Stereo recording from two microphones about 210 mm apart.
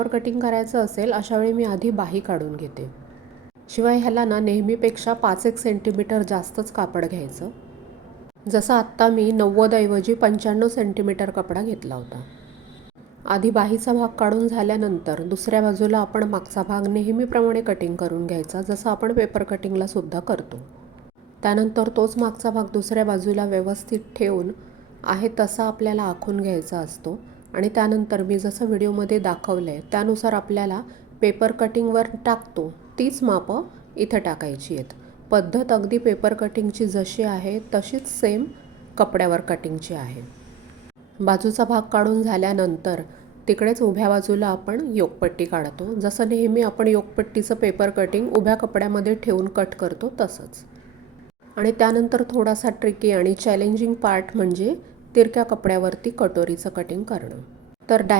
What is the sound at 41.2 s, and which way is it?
A woman's voice, 35° right (ahead or behind).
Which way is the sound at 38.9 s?
40° right (ahead or behind).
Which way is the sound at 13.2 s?
35° right (ahead or behind).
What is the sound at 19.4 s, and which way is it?
A woman's voice, 35° right (ahead or behind).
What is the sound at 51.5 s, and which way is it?
A woman's voice, 40° right (ahead or behind).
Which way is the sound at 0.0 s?
35° right (ahead or behind).